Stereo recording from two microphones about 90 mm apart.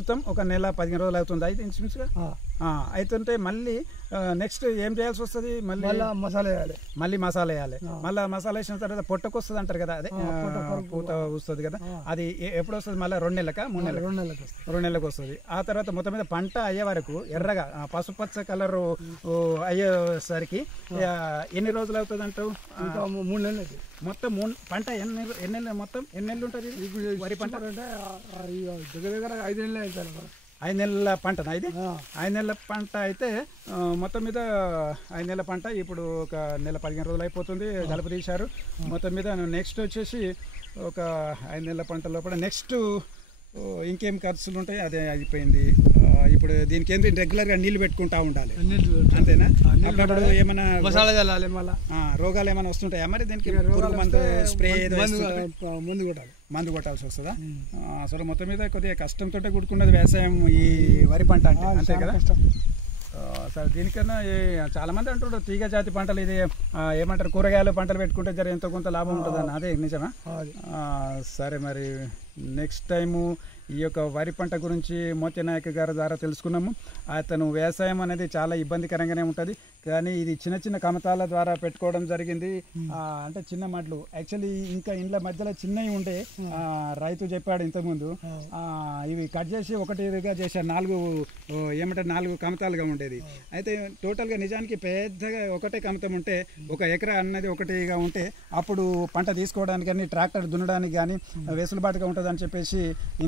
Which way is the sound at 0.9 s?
20° left (ahead or behind).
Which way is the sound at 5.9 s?
40° right (ahead or behind).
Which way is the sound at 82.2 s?
Centre (ahead or behind).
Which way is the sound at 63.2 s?
10° left (ahead or behind).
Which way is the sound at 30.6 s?
20° left (ahead or behind).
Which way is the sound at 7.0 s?
20° left (ahead or behind).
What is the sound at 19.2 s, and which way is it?
Speech, centre (ahead or behind).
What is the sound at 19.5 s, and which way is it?
Speech, 15° left (ahead or behind).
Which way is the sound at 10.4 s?
10° left (ahead or behind).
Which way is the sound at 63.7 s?
20° left (ahead or behind).